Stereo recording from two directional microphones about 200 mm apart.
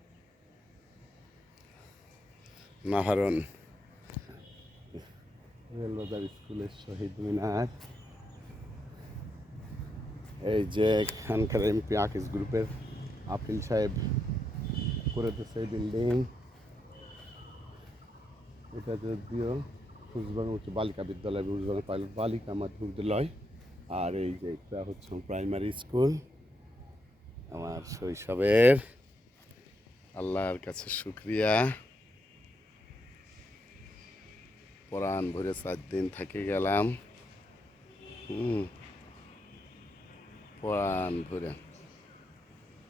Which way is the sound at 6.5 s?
30° right (ahead or behind).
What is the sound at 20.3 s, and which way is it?
Speech, 25° right (ahead or behind).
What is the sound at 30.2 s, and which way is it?
Speech, 10° left (ahead or behind).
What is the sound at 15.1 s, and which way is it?
Speech, 20° right (ahead or behind).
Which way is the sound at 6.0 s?
20° right (ahead or behind).